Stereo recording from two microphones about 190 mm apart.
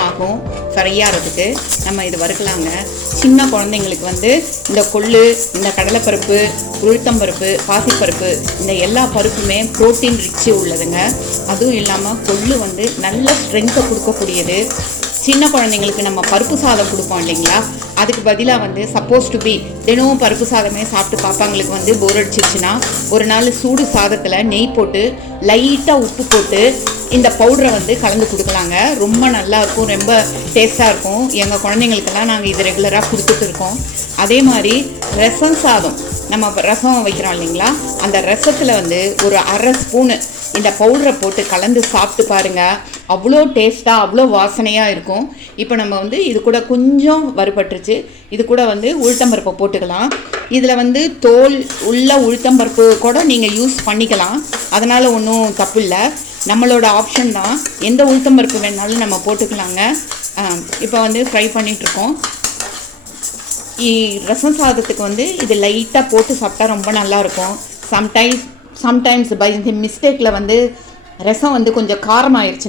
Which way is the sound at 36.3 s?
40° left (ahead or behind).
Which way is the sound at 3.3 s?
35° left (ahead or behind).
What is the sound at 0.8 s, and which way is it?
Speech, 45° left (ahead or behind).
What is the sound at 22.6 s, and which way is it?
A woman's voice, 45° left (ahead or behind).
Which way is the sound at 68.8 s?
25° left (ahead or behind).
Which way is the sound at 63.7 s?
35° left (ahead or behind).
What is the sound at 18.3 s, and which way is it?
A woman's voice, 45° left (ahead or behind).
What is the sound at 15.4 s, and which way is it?
Speech, 35° left (ahead or behind).